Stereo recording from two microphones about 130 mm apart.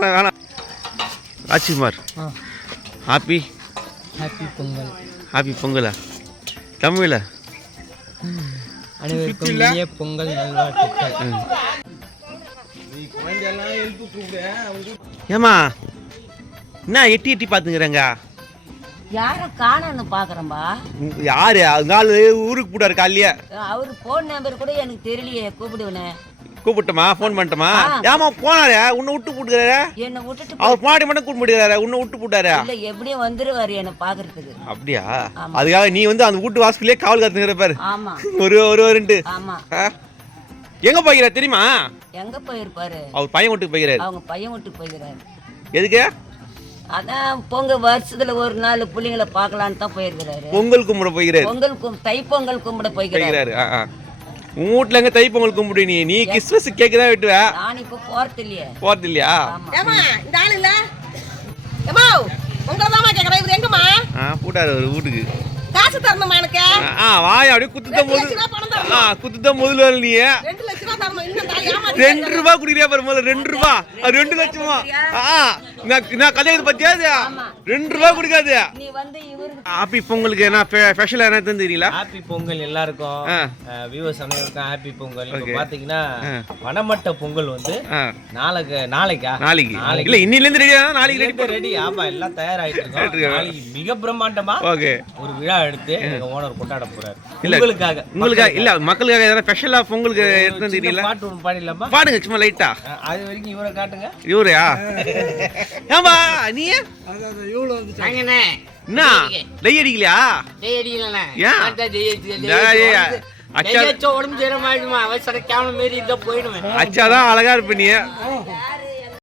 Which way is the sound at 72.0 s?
5° right (ahead or behind).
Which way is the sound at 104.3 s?
10° right (ahead or behind).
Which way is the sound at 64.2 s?
20° right (ahead or behind).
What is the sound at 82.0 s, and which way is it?
A man's voice, 5° left (ahead or behind).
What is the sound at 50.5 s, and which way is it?
Speech, 20° right (ahead or behind).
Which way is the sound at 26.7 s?
15° right (ahead or behind).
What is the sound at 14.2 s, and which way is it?
Speech, 90° right.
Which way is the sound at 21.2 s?
20° right (ahead or behind).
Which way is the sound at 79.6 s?
20° right (ahead or behind).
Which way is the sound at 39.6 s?
20° right (ahead or behind).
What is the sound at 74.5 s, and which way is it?
Speech, 25° right (ahead or behind).